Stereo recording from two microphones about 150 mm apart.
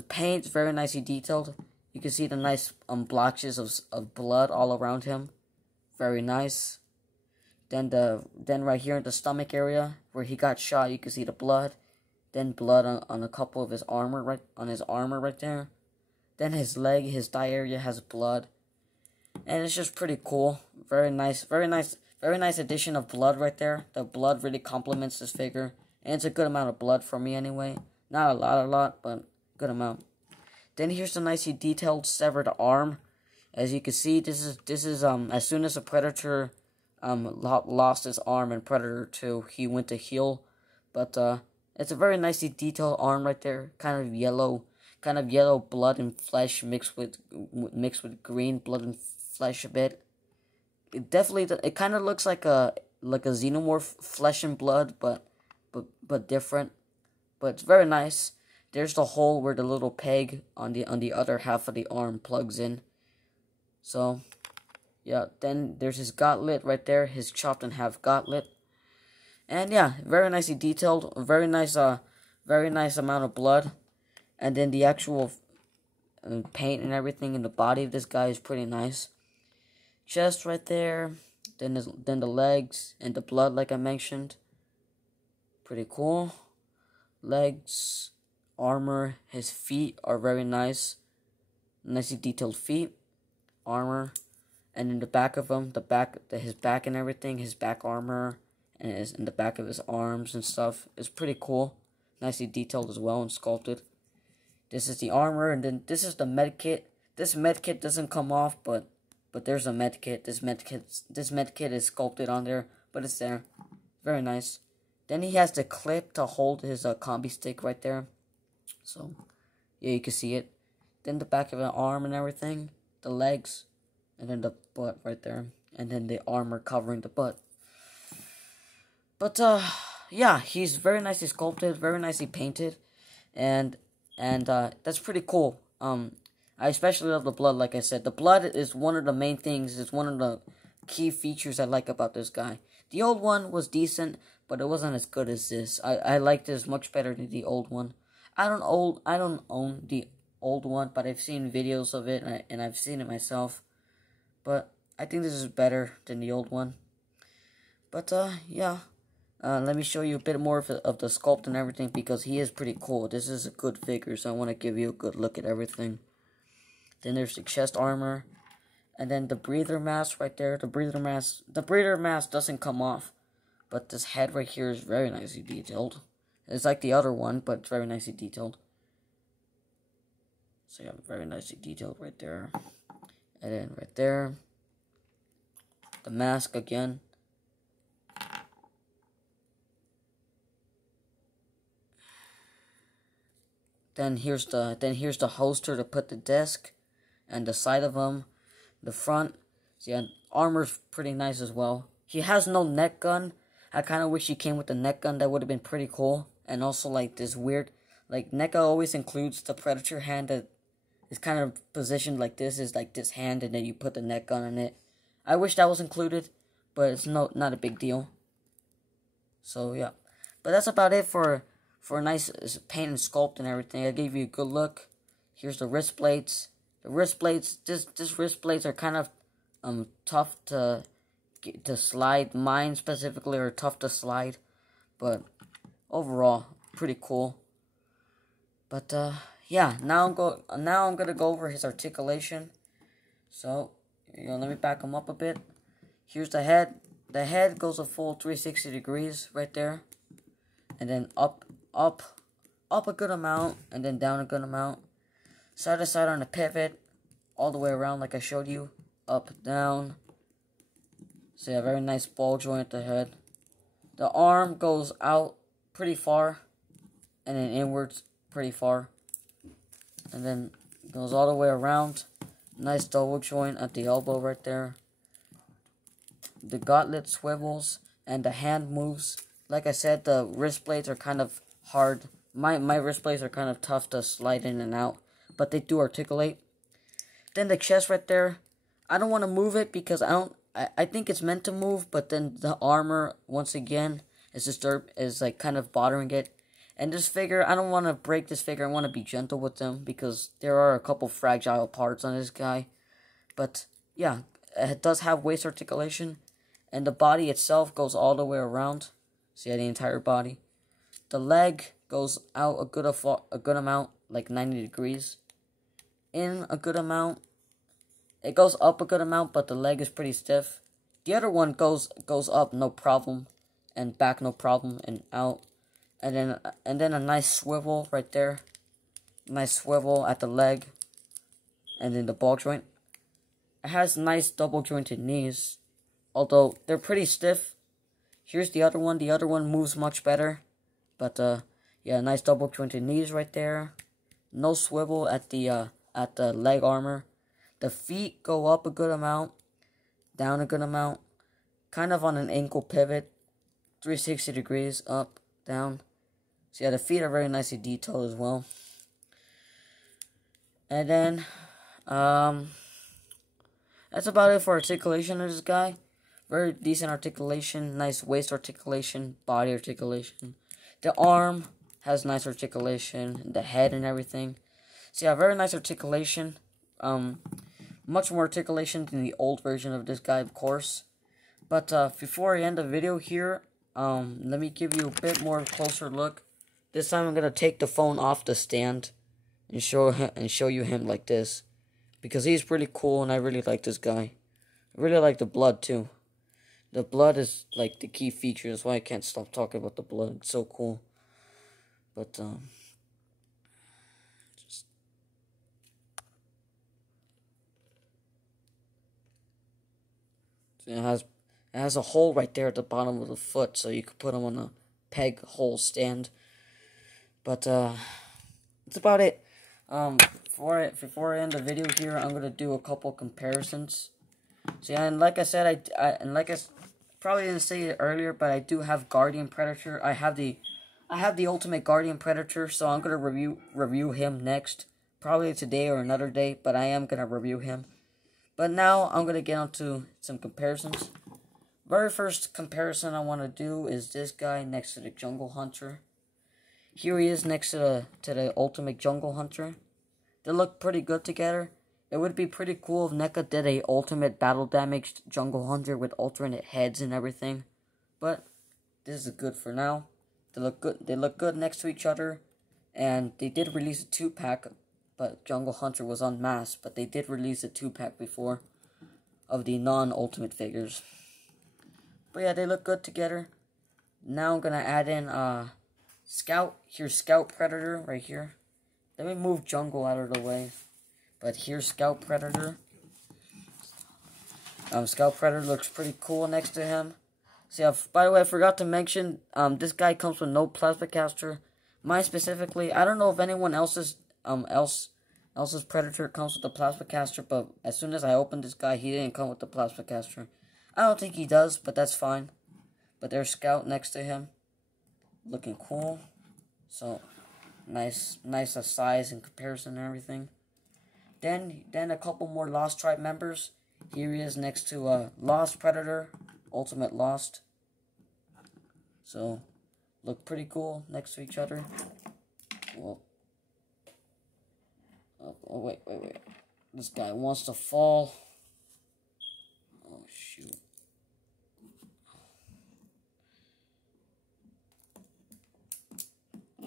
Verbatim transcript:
The paint's very nicely detailed. You can see the nice um blotches of of blood all around him. Very nice. Then the then right here in the stomach area where he got shot, you can see the blood. Then blood on, on a couple of his armor right on his armor right there. Then his leg, his thigh area has blood. And it's just pretty cool. Very nice, very nice, very nice addition of blood right there. The blood really complements this figure. And it's a good amount of blood for me anyway. Not a lot, a lot, but good amount. Then here's the nicely detailed severed arm. As you can see, this is this is um as soon as the Predator um lost his arm in Predator two, he went to heal. But uh it's a very nicely detailed arm right there. Kind of yellow, kind of yellow blood and flesh mixed with mixed with green blood and flesh a bit. It definitely it kind of looks like a like a xenomorph flesh and blood, but but but different. But it's very nice. There's the hole where the little peg on the on the other half of the arm plugs in. So, yeah. Then there's his gauntlet right there, his chopped in half gauntlet. And yeah, very nicely detailed, very nice, uh, very nice amount of blood. And then the actual uh, paint and everything in the body of this guy is pretty nice. Chest right there, then his, then the legs and the blood, like I mentioned. Pretty cool. Legs, armor, his feet are very nice, nicely detailed feet, armor, and in the back of him, the back, the, his back and everything, his back armor. And is in the back of his arms and stuff. It's pretty cool. Nicely detailed as well and sculpted. This is the armor, and then this is the med kit. This med kit doesn't come off, but but there's a med kit. This med kit this med kit is sculpted on there, but it's there. Very nice. Then he has the clip to hold his uh, combi stick right there. So yeah, you can see it. Then the back of an arm and everything, the legs, and then the butt right there, and then the armor covering the butt. But, uh, yeah, he's very nicely sculpted, very nicely painted, and, and, uh, that's pretty cool. Um, I especially love the blood, like I said. The blood is one of the main things, it's one of the key features I like about this guy. The old one was decent, but it wasn't as good as this. I, I liked this much better than the old one. I don't old, I don't own the old one, but I've seen videos of it, and, I, and I've seen it myself. But I think this is better than the old one. But, uh, yeah. Uh, let me show you a bit more of, of the sculpt and everything, because he is pretty cool. This is a good figure, so I want to give you a good look at everything. Then there's the chest armor, and then the breather mask right there. The breather mask, the breather mask doesn't come off, but this head right here is very nicely detailed. It's like the other one, but it's very nicely detailed. So yeah, very nicely detailed right there, and then right there, the mask again. Then here's the then here's the holster to put the disc, and the side of him, the front. So yeah, armor's pretty nice as well. He has no neck gun. I kind of wish he came with the neck gun. That would have been pretty cool. And also like this weird, like NECA always includes the Predator hand that is kind of positioned like this. Is like this hand, and then you put the neck gun in it. I wish that was included, but it's no not a big deal. So yeah, but that's about it for. For a nice paint and sculpt and everything. I gave you a good look. Here's the wrist plates. The wrist plates, this this wrist plates are kind of um tough to get, to slide. Mine specifically are tough to slide, but overall pretty cool. But uh, yeah, now I'm go now I'm gonna go over his articulation. So you know, let me back him up a bit. Here's the head. The head goes a full three hundred sixty degrees right there, and then up. Up, up a good amount, and then down a good amount. Side to side on the pivot, all the way around like I showed you. Up, down. So yeah, very nice ball joint at the head. The arm goes out pretty far, and then inwards pretty far. And then goes all the way around. Nice double joint at the elbow right there. The gauntlet swivels, and the hand moves. Like I said, the wrist blades are kind of hard. My my wrist blades are kind of tough to slide in and out, but they do articulate. Then the chest right there. I don't want to move it because I don't. I, I think it's meant to move, but then the armor once again is disturb is like kind of bothering it. And this figure, I don't want to break this figure. I want to be gentle with them because there are a couple fragile parts on this guy. But yeah, it does have waist articulation, and the body itself goes all the way around. See, the entire body. The leg goes out a good a good amount, like ninety degrees. In a good amount. It goes up a good amount, but the leg is pretty stiff. The other one goes goes up no problem, and back no problem, and out, and then and then a nice swivel right there, nice swivel at the leg, and then the ball joint. It has nice double jointed knees, although they're pretty stiff. Here's the other one. The other one moves much better, but uh, yeah, nice double jointed knees right there. No swivel at the uh at the leg armor. The feet go up a good amount, down a good amount, kind of on an ankle pivot, three hundred sixty degrees, up, down. So yeah, the feet are very nicely detailed as well. And then, um, that's about it for articulation of this guy. Very decent articulation, nice waist articulation, body articulation. The arm has nice articulation, the head and everything. So yeah, very nice articulation. Um... Much more articulation than the old version of this guy, of course. But uh, before I end the video here, um, let me give you a bit more closer look. This time I'm gonna take the phone off the stand and show him, and show you him like this, because he's really cool and I really like this guy. I really like the blood too. The blood is like the key feature. That's why I can't stop talking about the blood. It's so cool. But um. It has it has a hole right there at the bottom of the foot, so you could put them on a peg hole stand. But uh, that's about it. Um, before I before I end the video here, I'm gonna do a couple comparisons. So yeah, and like I said, I, I and like I probably didn't say it earlier, but I do have Guardian Predator. I have the I have the Ultimate Guardian Predator, so I'm gonna review review him next, probably today or another day. But I am gonna review him. But now I'm going to get on to some comparisons. Very first comparison I want to do is this guy next to the Jungle Hunter. Here he is next to the, to the Ultimate Jungle Hunter. They look pretty good together. It would be pretty cool if NECA did a Ultimate Battle Damaged Jungle Hunter with alternate heads and everything. But this is good for now. They look good. They look good next to each other. And they did release a two-pack. But Jungle Hunter was unmasked, but they did release a two-pack before of the non-Ultimate figures. But yeah, they look good together. Now I'm going to add in uh, Scout. Here's Scout Predator right here. Let me move Jungle out of the way. But here's Scout Predator. Um, Scout Predator looks pretty cool next to him. So yeah, by the way, I forgot to mention, um, this guy comes with no Plasmacaster. Mine specifically, I don't know if anyone else's Um, else, else's Predator comes with the Plasmacaster, but as soon as I opened this guy, he didn't come with the Plasmacaster. I don't think he does, but that's fine. But there's Scout next to him, looking cool. So, nice, nice uh, size and comparison and everything. Then, then a couple more Lost Tribe members. Here he is next to uh, Lost Predator, Ultimate Lost. So, look pretty cool next to each other. Well. Oh, oh, wait, wait, wait. This guy wants to fall. Oh, shoot.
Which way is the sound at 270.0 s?
Centre (ahead or behind).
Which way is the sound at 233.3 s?
5° right (ahead or behind).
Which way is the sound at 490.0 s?
10° right (ahead or behind).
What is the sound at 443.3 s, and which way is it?
Speech, centre (ahead or behind).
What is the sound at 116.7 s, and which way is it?
Speech, centre (ahead or behind).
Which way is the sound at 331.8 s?
Centre (ahead or behind).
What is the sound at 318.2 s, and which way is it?
Speech, 5° right (ahead or behind).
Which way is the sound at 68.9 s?
Centre (ahead or behind).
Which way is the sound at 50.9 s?
Centre (ahead or behind).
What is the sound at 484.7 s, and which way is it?
Speech, centre (ahead or behind).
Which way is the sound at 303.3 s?
Centre (ahead or behind).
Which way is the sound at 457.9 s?
5° right (ahead or behind).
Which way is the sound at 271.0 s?
Centre (ahead or behind).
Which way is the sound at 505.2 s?
Centre (ahead or behind).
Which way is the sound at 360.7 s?
Centre (ahead or behind).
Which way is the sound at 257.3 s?
Centre (ahead or behind).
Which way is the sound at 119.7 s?
5° left (ahead or behind).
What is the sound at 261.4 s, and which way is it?
Speech, 5° right (ahead or behind).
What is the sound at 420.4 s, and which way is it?
Speech, 10° right (ahead or behind).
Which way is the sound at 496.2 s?
Centre (ahead or behind).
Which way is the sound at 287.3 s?
5° left (ahead or behind).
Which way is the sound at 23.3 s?
5° left (ahead or behind).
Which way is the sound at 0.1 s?
Centre (ahead or behind).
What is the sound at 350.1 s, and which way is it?
Speech, centre (ahead or behind).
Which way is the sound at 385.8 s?
Centre (ahead or behind).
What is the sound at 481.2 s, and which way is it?
Speech, centre (ahead or behind).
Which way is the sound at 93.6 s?
Centre (ahead or behind).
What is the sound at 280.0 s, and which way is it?
Speech, centre (ahead or behind).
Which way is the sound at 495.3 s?
25° left (ahead or behind).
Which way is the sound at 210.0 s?
Centre (ahead or behind).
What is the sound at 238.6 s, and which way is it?
Speech, centre (ahead or behind).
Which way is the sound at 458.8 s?
Centre (ahead or behind).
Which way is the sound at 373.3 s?
Centre (ahead or behind).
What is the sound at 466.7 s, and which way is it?
Speech, centre (ahead or behind).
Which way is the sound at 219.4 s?
Centre (ahead or behind).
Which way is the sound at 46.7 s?
Centre (ahead or behind).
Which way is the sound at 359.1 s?
Centre (ahead or behind).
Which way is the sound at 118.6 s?
Centre (ahead or behind).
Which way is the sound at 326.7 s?
Centre (ahead or behind).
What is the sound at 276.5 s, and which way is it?
Speech, 5° right (ahead or behind).